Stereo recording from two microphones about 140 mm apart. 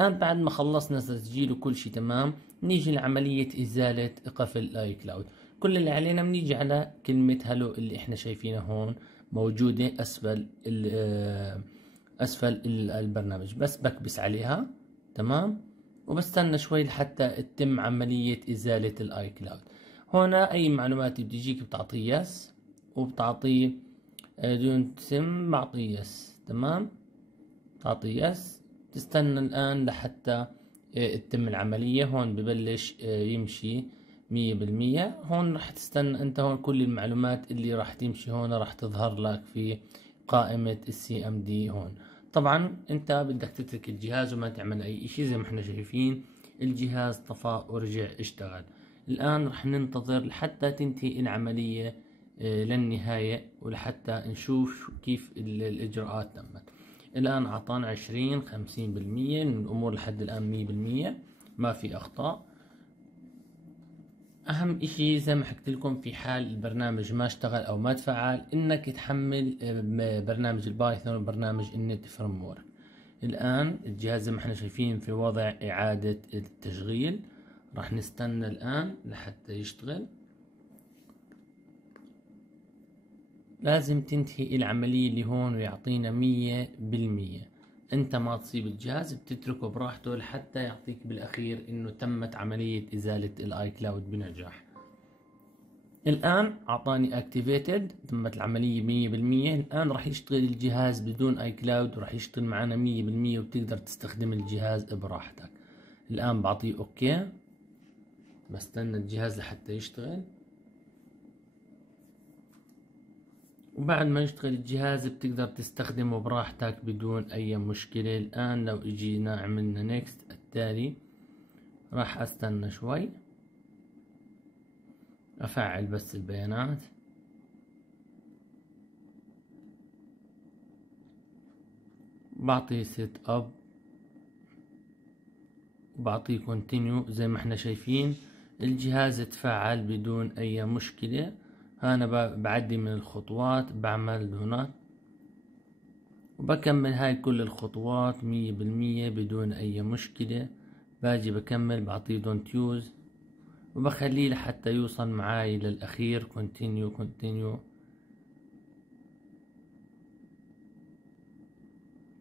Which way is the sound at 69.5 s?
35° right (ahead or behind).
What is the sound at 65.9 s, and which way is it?
Speech, centre (ahead or behind).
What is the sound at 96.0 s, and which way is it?
Speech, 15° right (ahead or behind).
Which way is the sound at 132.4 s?
10° right (ahead or behind).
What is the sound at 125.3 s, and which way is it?
Speech, 10° right (ahead or behind).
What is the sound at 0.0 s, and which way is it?
A man's voice, 30° right (ahead or behind).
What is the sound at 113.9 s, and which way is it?
Speech, 10° right (ahead or behind).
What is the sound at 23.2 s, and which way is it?
Speech, 30° right (ahead or behind).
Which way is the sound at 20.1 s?
35° right (ahead or behind).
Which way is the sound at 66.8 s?
20° right (ahead or behind).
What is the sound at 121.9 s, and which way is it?
Speech, 10° right (ahead or behind).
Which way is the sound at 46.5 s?
15° right (ahead or behind).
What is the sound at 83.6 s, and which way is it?
Speech, 20° right (ahead or behind).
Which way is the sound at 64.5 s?
5° right (ahead or behind).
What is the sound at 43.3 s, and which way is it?
Speech, 5° right (ahead or behind).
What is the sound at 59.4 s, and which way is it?
Speech, 30° right (ahead or behind).